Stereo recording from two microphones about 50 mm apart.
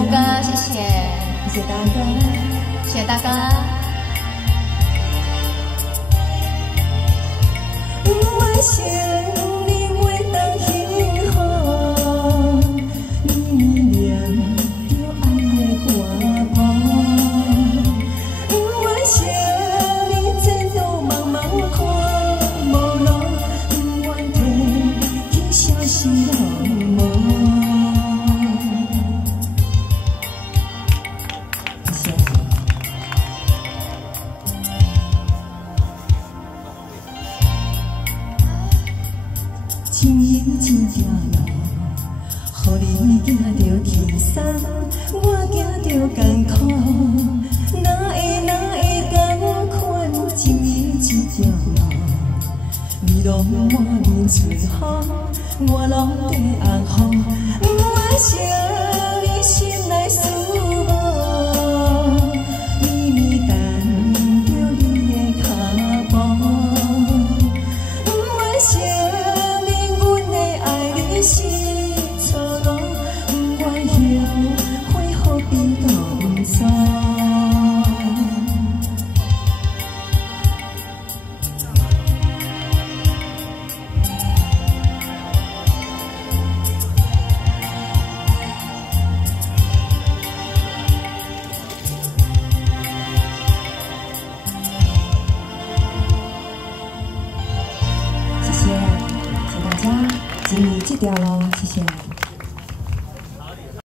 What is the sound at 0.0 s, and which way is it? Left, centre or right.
Music, right.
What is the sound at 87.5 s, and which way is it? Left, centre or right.
Music, right.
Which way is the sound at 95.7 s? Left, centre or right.
Right.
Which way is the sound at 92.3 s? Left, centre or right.
Right.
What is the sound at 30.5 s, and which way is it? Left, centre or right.
Music, right.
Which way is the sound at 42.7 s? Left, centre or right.
Right.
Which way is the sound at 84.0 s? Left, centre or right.
Right.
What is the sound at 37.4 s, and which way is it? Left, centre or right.
Music, right.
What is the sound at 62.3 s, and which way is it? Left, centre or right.
Music, right.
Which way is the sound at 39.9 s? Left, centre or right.
Right.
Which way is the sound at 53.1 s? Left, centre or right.
Right.